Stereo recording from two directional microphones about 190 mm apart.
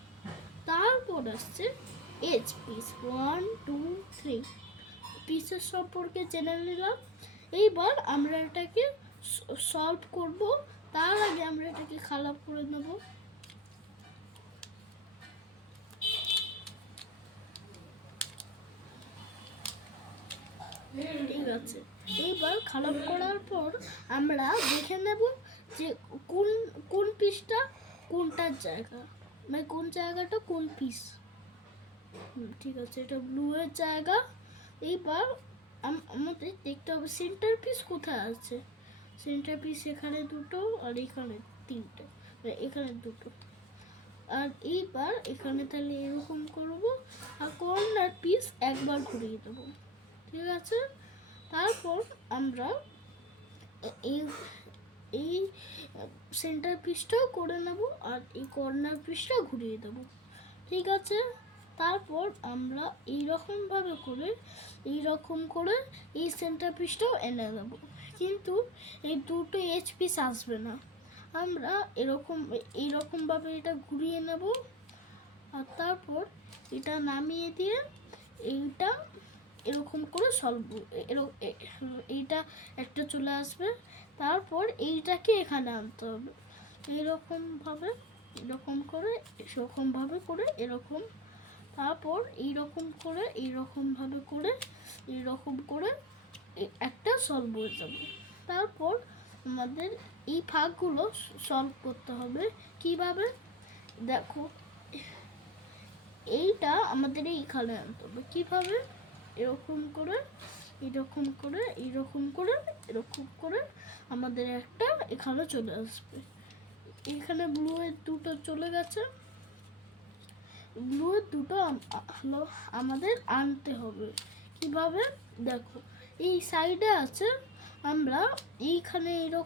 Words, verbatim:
তারপর আসছে age piece, one two three পিসের সম্পর্কে জেনে নিলাম। এইবার আমরা এটাকে সলভ করব, তার আগে আমরা এটাকে খারাপ করে নেব। ঠিক আছে, এইবার খারাপ করার পর আমরা দেখে নেব যে কোন কোন পিসটা কোনটার জায়গা, মানে কোন জায়গাটা কোন পিস। ঠিক আছে, এটা ব্লু এর জায়গা। এইবার আমাদের দেখতে হবে সেন্টার পিস কোথায় আছে। সেন্টার পিস এখানে দুটো আর এখানে তিনটে, এখানে দুটো। আর এইবার এখানে তাহলে এরকম করব আর কর্নার পিস একবার ঘুরিয়ে দেবো। ঠিক আছে, তারপর আমরা এই এই সেন্টার পিসটাও করে নেব আর এই কর্নার পিসটা ঘুরিয়ে দেব। ঠিক আছে, তারপর আমরা এইরকমভাবে করে এইরকম করে এই সেন্টার পিসটাও এনে দেবো, কিন্তু এই দুটো এজ পিস আসবে না। আমরা এরকম এইরকমভাবে এটা ঘুরিয়ে নেব আর তারপর এটা নামিয়ে দিয়ে এইটা এরকম করে সলভ, এইটা একটা চলে আসবে। তারপর এইটাকে এখানে আনতে হবে এইরকমভাবে, এরকম করে এরকমভাবে করে এরকম, তারপর এইরকম করে এইরকমভাবে করে এইরকম করে একটা সলভ হয়ে যাবে। তারপর আমাদের এই ভাগগুলো সলভ করতে হবে কিভাবে, দেখো এইটা আমাদের এইখানে আনতে হবে। কীভাবে, এরকম করে এরকম করে এরকম করে এরকম করে আমাদের একটা এখানে চলে আসবে। এখানে ব্লু এর দুটো চলে গেছে, ব্লু এর দুটো আমাদের আনতে হবে। কিভাবে, দেখো এই সাইডে আছে, আমরা এইখানে এরকম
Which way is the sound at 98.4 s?
45° left (ahead or behind).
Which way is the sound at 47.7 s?
35° left (ahead or behind).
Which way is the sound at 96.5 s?
40° left (ahead or behind).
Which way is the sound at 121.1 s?
40° left (ahead or behind).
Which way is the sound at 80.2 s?
40° left (ahead or behind).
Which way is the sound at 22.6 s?
40° left (ahead or behind).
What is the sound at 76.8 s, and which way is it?
Speech, 40° left (ahead or behind).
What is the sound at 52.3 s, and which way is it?
Speech, 40° left (ahead or behind).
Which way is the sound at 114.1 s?
45° left (ahead or behind).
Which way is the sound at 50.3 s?
40° left (ahead or behind).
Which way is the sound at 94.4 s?
40° left (ahead or behind).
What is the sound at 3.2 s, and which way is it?
Speech, 35° left (ahead or behind).